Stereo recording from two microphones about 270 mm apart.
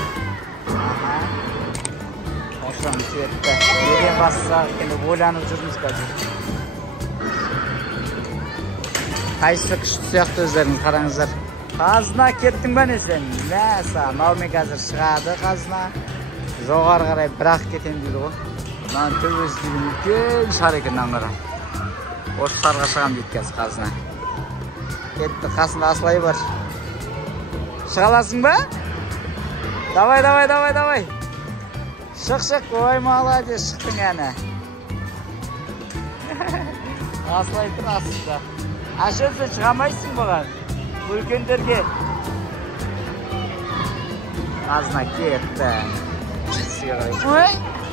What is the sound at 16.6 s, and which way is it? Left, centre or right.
Speech, centre.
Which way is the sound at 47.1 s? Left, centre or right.
Centre.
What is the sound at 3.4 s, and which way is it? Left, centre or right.
Speech, centre.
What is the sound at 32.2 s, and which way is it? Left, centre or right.
Speech, centre.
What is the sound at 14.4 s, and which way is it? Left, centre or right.
Speech, centre.